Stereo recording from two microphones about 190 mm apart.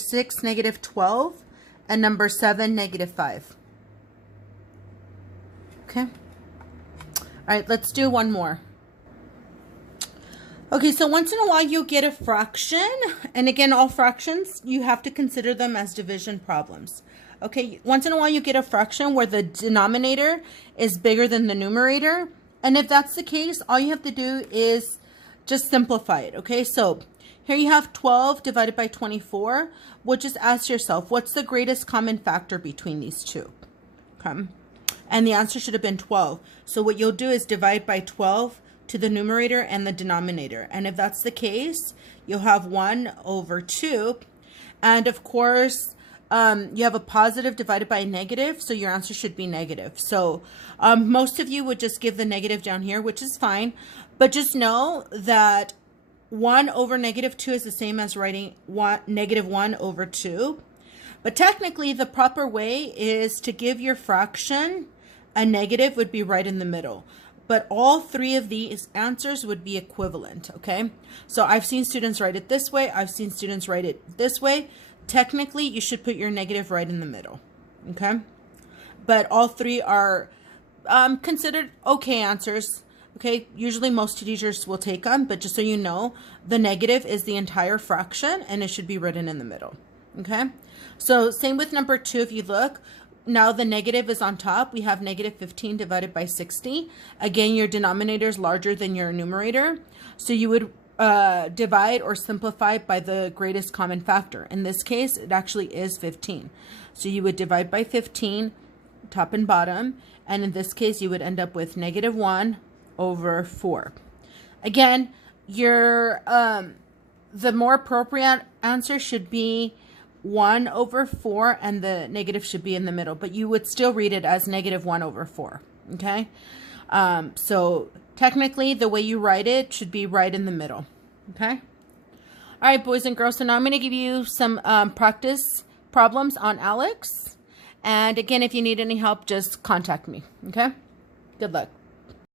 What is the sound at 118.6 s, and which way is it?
Speech, 30° right (ahead or behind).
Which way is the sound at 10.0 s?
25° right (ahead or behind).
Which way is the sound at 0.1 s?
20° right (ahead or behind).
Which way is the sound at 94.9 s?
30° right (ahead or behind).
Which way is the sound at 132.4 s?
30° right (ahead or behind).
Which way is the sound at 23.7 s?
20° right (ahead or behind).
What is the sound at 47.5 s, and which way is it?
Speech, 25° right (ahead or behind).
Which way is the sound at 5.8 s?
20° right (ahead or behind).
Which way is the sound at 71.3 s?
35° right (ahead or behind).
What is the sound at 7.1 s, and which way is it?
Speech, 20° right (ahead or behind).